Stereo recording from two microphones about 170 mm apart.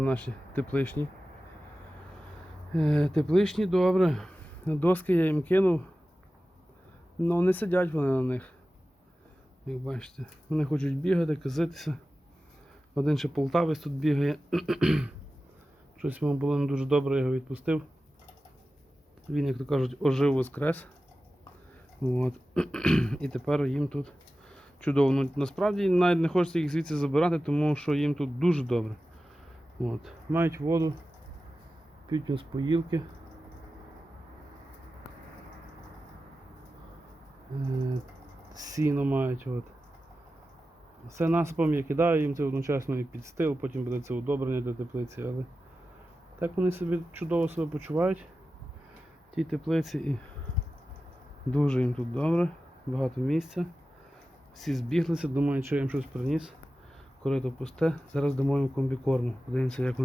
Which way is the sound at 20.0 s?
5° left (ahead or behind).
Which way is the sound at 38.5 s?
20° right (ahead or behind).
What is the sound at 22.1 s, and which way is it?
Speech, 5° left (ahead or behind).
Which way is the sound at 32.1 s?
25° right (ahead or behind).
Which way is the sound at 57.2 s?
5° left (ahead or behind).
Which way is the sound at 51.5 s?
5° left (ahead or behind).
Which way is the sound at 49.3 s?
Centre (ahead or behind).